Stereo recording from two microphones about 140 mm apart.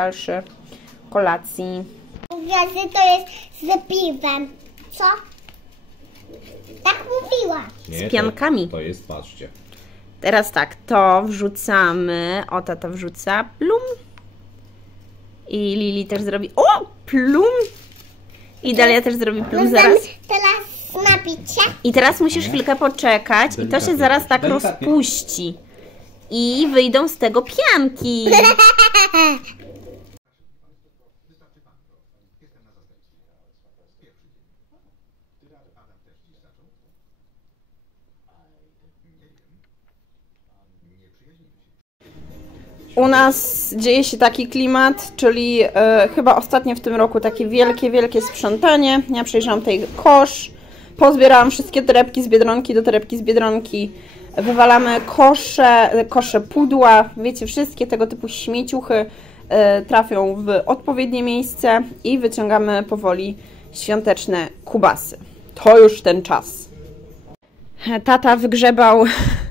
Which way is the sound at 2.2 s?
45° right (ahead or behind).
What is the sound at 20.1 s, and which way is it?
A child's voice, 60° right (ahead or behind).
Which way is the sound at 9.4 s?
75° left (ahead or behind).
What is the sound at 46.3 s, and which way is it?
A woman's voice, centre (ahead or behind).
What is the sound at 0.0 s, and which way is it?
A woman's voice, 5° left (ahead or behind).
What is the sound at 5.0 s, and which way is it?
A child's voice, 55° right (ahead or behind).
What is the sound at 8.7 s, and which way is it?
Speech, 90° left.